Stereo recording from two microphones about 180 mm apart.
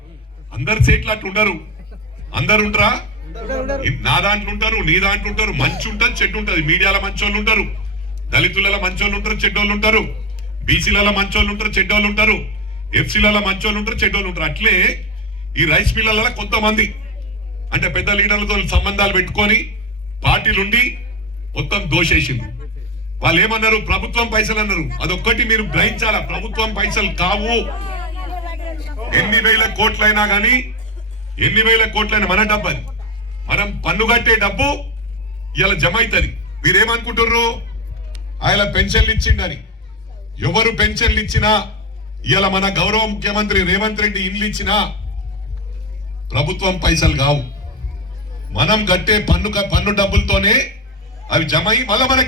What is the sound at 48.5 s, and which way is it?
A man's voice, 25° left (ahead or behind).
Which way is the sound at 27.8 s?
30° left (ahead or behind).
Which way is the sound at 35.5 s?
25° left (ahead or behind).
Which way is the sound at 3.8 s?
25° left (ahead or behind).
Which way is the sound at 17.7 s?
25° left (ahead or behind).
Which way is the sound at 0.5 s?
30° left (ahead or behind).